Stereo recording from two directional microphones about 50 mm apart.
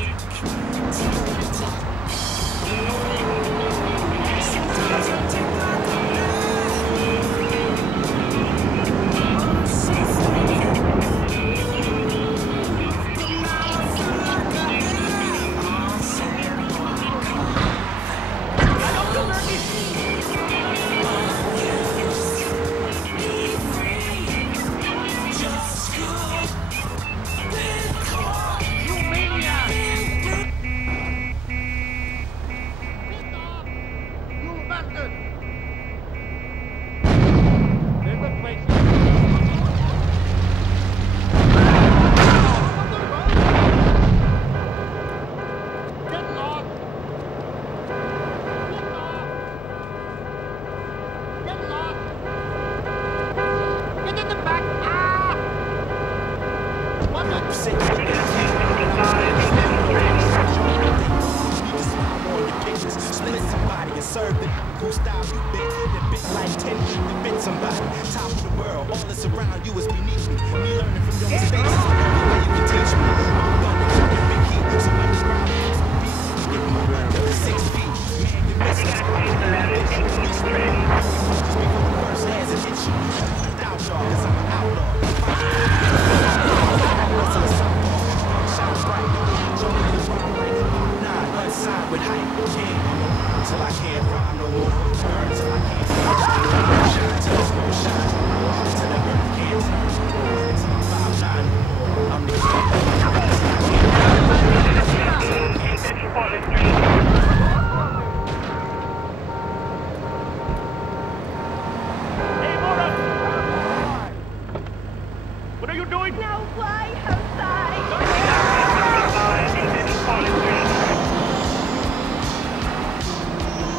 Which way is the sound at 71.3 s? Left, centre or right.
Right.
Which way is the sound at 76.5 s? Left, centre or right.
Right.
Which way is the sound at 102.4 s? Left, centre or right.
Right.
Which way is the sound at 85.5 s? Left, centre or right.
Right.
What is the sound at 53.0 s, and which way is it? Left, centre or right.
Vehicle, centre.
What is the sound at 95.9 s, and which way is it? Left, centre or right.
Smash, right.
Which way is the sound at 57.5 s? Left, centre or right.
Right.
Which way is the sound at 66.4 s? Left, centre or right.
Right.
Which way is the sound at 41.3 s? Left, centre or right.
Centre.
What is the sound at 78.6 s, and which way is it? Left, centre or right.
Music, right.